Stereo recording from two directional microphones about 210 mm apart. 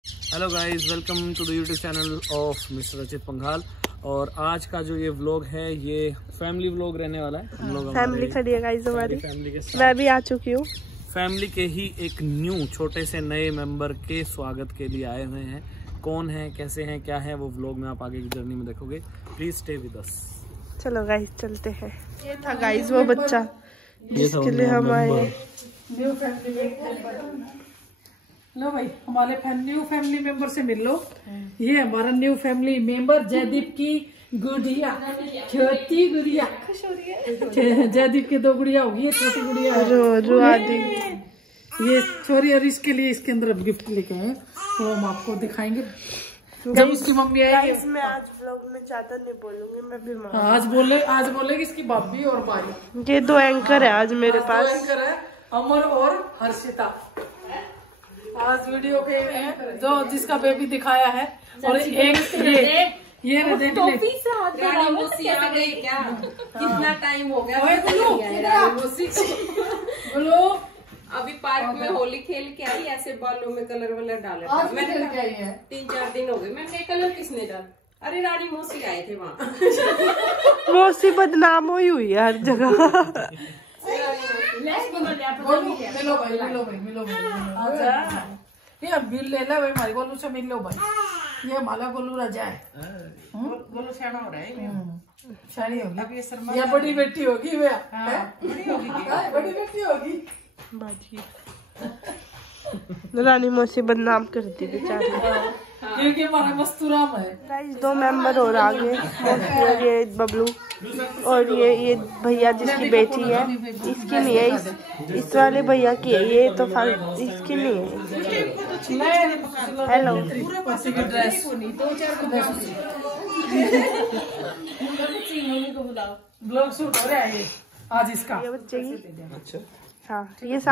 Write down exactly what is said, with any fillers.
Hello guys, welcome to the YouTube channel of mister अचित पंघाल। और आज का जो ये व्लॉग है ये फैमिली व्लॉग रहने वाला है। हम लोग फैमिली खड़ी है गाइस हमारी, फैमिली के साथ मैं भी आ चुकी हूँ। फैमिली के ही एक न्यू छोटे से नए मेंबर के स्वागत के लिए आए हुए हैं। कौन है, कैसे हैं, क्या है, वो व्लॉग में आप आगे की जर्नी में देखोगे। Please stay with us. चलो गाइस चलते हैं। ये था गाइस वो बच्चा जिसके लिए हम आए। न्यू फैमिली मेंबर, लो भाई हमारे न्यू फैमिली मेंबर से मिल लो। ये हमारा न्यू फैमिली मेंबर जयदीप की गुड़िया, छोटी गुड़िया खुश हो रही है। जयदीप की दो गुड़िया होगी, ये छोटी गुड़िया रो रो आदि ये छोरी, और इसके लिए इसके अंदर गिफ्ट लेके आए, वो हम आपको दिखाएंगे जब इसकी मम्मी आएगी। मैं आज व्लॉग में ज्यादा नहीं बोलूंगी, मैं बीमार। आज बोले आज बोलेगी इसकी भाभी और भाई। ये दो एंकर है आज मेरे पास, एंकर है अमर और हर्षिता। आज वीडियो के हैं जो जिसका बेबी दिखाया है। और एक ये ये देख ले, कितना टाइम हो गया बोलो। अभी पार्क में होली खेल के आई, ऐसे बालों में कलर वलर डाले। मैंने तीन चार दिन हो गए, मैंने कलर किसने डाला? अरे रानी मौसी आए थे वहाँ। मौसी बदनाम हुई हुई है हर जगह। मिलो भाई, मिलो भाई, मिलो भाई। ये बिल ले ला भाई, हमारे गोलू से मिल लो भाई। ये हमारा गोलू राजा है, गोलू शाना हो रहा है, शानी होगी। अब ये शर्मा, ये बड़ी बेटी होगी, वे बड़ी होगी, बड़ी बेटी होगी बाजी। रानी मौसी बदनाम करती बेचारी, क्योंकि हमारा मस्तूराम है। गाइस दो मेंबर और आगे, और ये बबलू और ये ये भैया जिसकी बेटी है, इसकी नहीं है, इस, इस वाले भैया की है, ये तो इसकी नहीं है। हेलो ब्लॉग शूट हो रहा है आज इसका, ये बच्चे की। अच्छा हाँ, ये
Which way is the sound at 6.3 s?
25° left (ahead or behind).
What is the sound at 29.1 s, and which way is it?
A woman's voice, 25° left (ahead or behind).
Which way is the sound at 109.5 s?
25° left (ahead or behind).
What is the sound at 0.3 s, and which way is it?
Speech, 5° left (ahead or behind).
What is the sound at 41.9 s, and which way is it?
Speech, 45° left (ahead or behind).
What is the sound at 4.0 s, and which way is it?
Speech, 15° left (ahead or behind).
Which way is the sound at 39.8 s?
Centre (ahead or behind).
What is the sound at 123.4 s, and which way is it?
Chuckle, centre (ahead or behind).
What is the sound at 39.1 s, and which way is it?
A child's voice, 15° left (ahead or behind).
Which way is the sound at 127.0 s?
10° left (ahead or behind).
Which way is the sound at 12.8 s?
5° left (ahead or behind).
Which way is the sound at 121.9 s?
45° left (ahead or behind).